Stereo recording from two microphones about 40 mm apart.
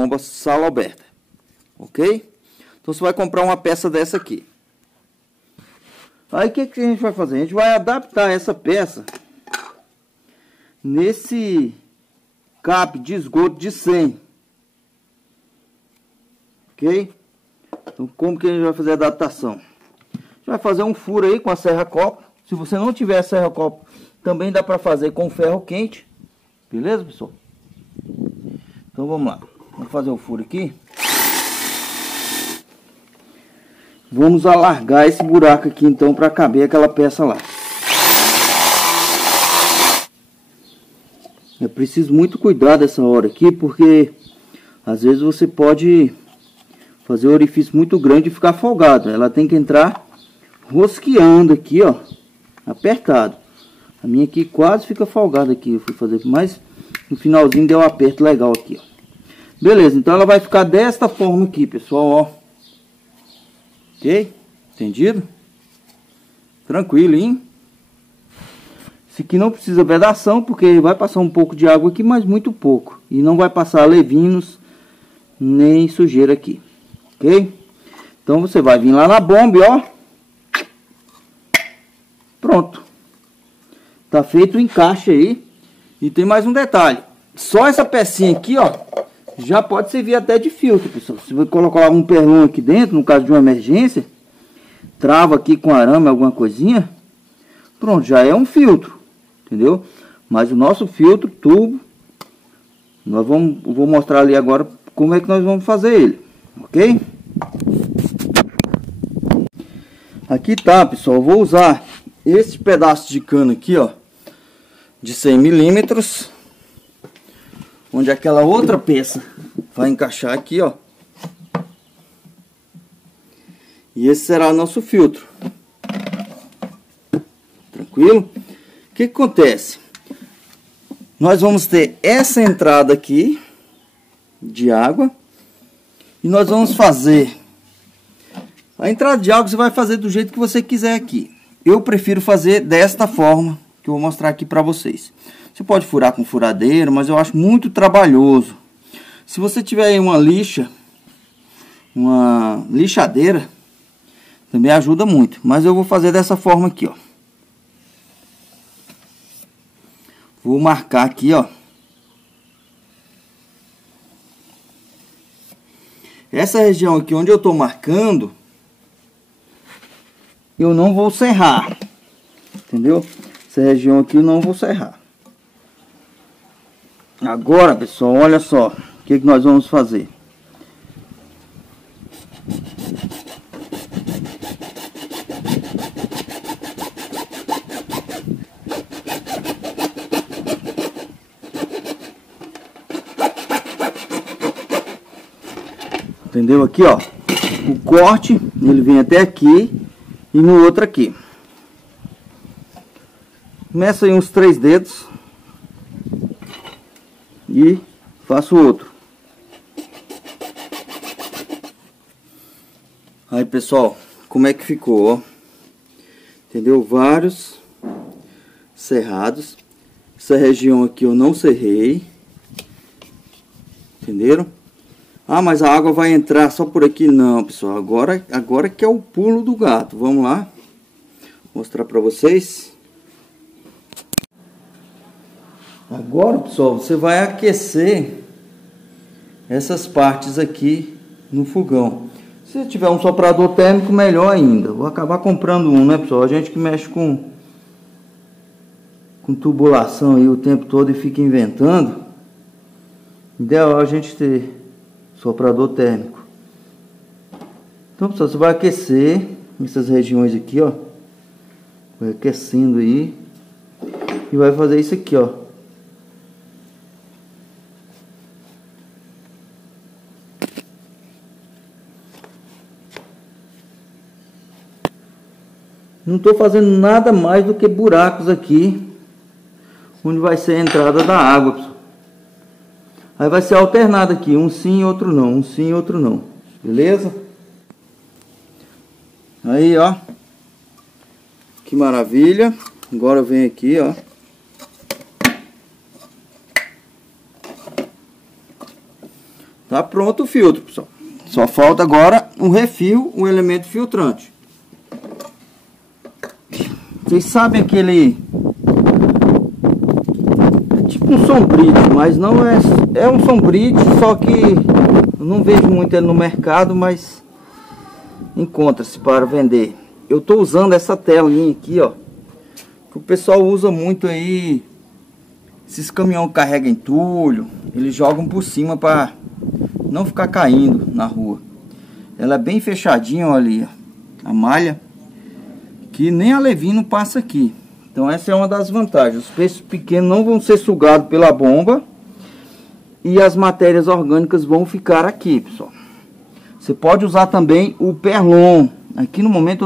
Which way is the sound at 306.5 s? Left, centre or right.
Centre.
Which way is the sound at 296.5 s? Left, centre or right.
Centre.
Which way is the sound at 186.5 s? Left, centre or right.
Centre.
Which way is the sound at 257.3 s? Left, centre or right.
Centre.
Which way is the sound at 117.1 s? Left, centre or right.
Centre.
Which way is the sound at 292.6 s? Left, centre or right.
Centre.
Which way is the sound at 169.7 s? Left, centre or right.
Centre.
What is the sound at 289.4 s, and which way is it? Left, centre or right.
Speech, centre.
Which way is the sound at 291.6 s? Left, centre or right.
Centre.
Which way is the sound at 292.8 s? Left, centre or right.
Centre.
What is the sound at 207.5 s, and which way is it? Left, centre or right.
Speech, centre.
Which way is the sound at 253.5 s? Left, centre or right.
Centre.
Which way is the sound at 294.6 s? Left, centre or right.
Centre.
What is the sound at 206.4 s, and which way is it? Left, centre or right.
Mechanisms, centre.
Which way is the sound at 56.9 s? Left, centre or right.
Centre.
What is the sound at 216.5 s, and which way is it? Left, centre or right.
A man's voice, centre.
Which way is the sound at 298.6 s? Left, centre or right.
Centre.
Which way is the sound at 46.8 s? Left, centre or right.
Centre.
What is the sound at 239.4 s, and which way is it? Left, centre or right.
A man's voice, centre.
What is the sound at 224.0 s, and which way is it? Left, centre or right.
A man's voice, centre.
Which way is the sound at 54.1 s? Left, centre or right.
Centre.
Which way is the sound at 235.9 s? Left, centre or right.
Centre.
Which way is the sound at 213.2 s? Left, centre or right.
Centre.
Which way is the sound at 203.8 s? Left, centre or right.
Centre.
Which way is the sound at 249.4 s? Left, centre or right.
Centre.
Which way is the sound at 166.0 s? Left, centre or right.
Centre.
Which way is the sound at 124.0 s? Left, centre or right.
Centre.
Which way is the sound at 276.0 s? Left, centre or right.
Centre.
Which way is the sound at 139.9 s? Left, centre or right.
Centre.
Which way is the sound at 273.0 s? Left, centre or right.
Centre.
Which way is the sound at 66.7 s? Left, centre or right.
Centre.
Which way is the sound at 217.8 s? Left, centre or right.
Centre.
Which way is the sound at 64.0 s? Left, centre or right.
Centre.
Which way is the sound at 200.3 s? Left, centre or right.
Centre.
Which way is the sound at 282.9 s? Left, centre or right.
Centre.